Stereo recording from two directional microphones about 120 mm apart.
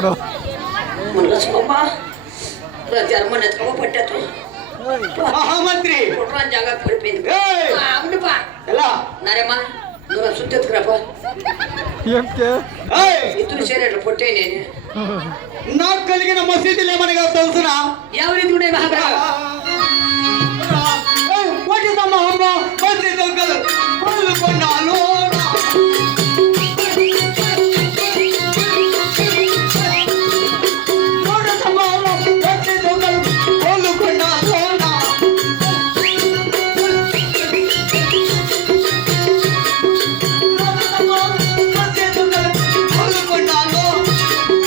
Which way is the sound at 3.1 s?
25° right (ahead or behind).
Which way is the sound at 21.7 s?
30° right (ahead or behind).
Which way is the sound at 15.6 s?
25° right (ahead or behind).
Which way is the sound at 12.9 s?
25° right (ahead or behind).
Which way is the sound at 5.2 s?
25° right (ahead or behind).